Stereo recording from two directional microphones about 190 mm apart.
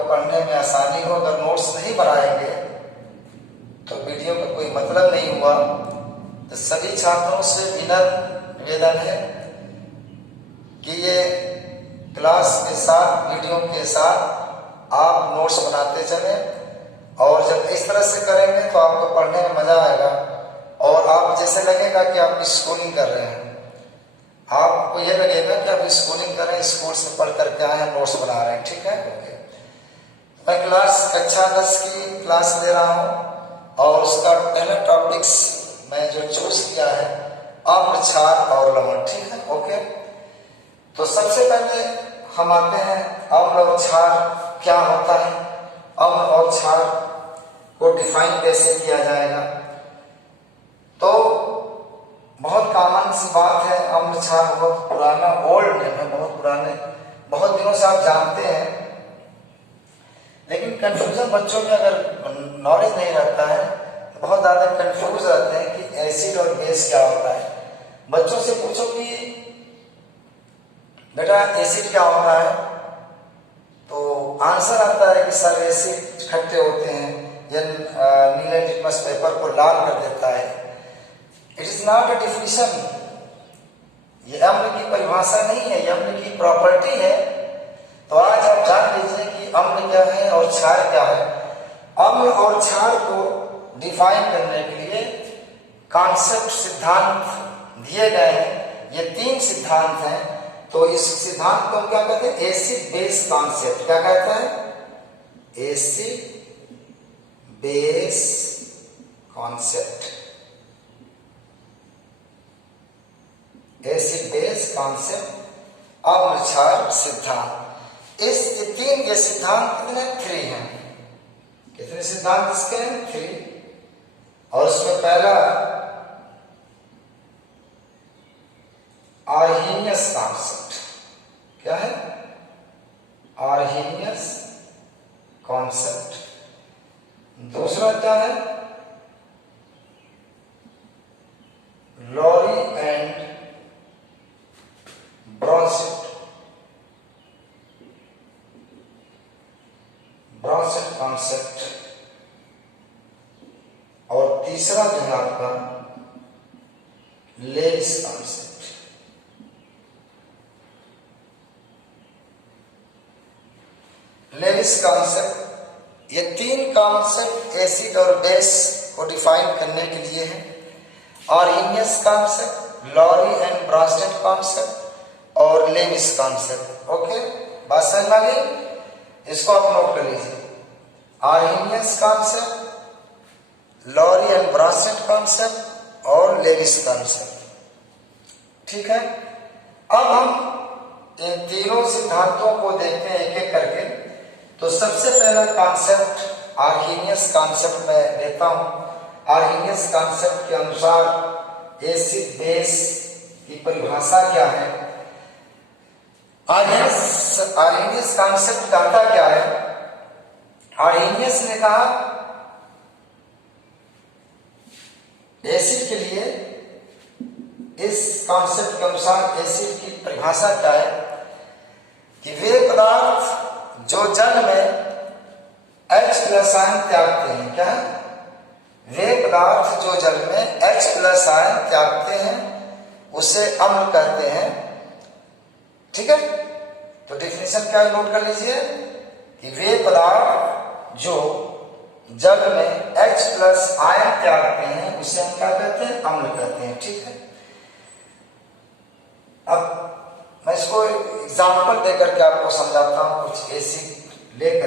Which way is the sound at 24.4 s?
25° left (ahead or behind).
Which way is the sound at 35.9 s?
25° left (ahead or behind).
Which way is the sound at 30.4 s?
25° left (ahead or behind).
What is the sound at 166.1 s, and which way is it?
Music, 35° left (ahead or behind).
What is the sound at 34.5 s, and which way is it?
Music, 30° left (ahead or behind).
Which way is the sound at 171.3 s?
Centre (ahead or behind).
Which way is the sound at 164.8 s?
15° left (ahead or behind).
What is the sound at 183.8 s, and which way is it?
A man's voice, 15° left (ahead or behind).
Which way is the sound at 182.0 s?
10° left (ahead or behind).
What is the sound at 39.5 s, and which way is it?
A man's voice, 15° left (ahead or behind).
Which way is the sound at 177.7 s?
15° left (ahead or behind).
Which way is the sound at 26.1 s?
20° left (ahead or behind).